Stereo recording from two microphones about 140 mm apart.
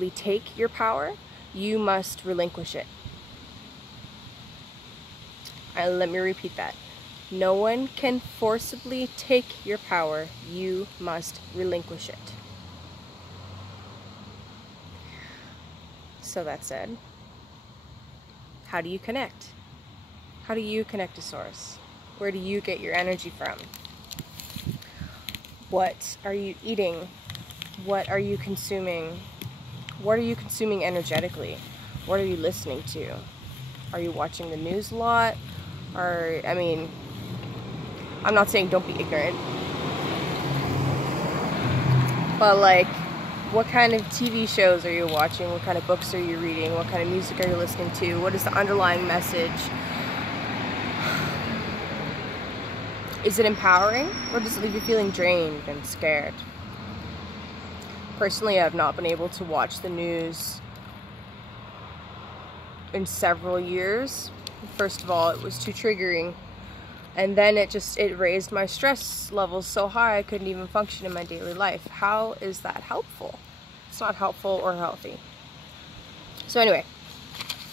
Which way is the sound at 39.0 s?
5° right (ahead or behind).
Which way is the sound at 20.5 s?
10° right (ahead or behind).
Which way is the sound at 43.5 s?
10° right (ahead or behind).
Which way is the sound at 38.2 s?
15° right (ahead or behind).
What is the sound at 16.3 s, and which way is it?
Speech, 5° right (ahead or behind).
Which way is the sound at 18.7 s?
5° right (ahead or behind).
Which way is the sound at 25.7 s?
10° right (ahead or behind).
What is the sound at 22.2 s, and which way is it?
Speech, 10° right (ahead or behind).